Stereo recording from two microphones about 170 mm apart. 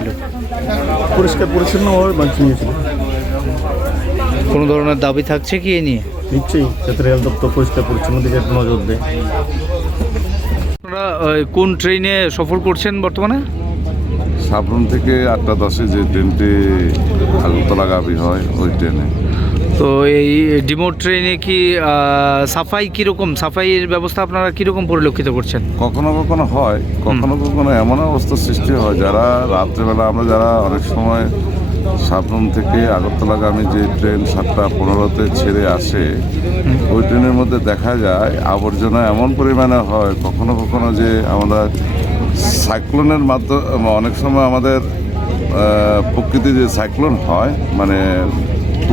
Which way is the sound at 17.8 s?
15° left (ahead or behind).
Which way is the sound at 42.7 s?
15° left (ahead or behind).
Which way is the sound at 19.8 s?
5° left (ahead or behind).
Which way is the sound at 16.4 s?
15° left (ahead or behind).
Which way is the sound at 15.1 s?
15° left (ahead or behind).